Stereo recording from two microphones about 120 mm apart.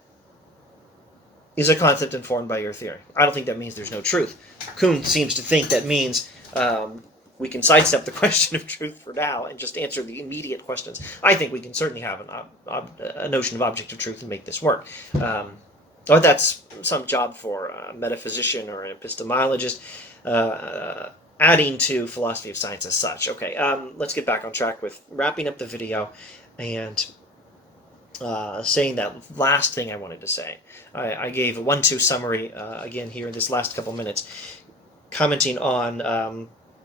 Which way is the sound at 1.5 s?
20° left (ahead or behind).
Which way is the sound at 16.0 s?
15° left (ahead or behind).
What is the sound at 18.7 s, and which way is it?
Speech, 25° left (ahead or behind).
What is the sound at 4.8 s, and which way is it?
Speech, centre (ahead or behind).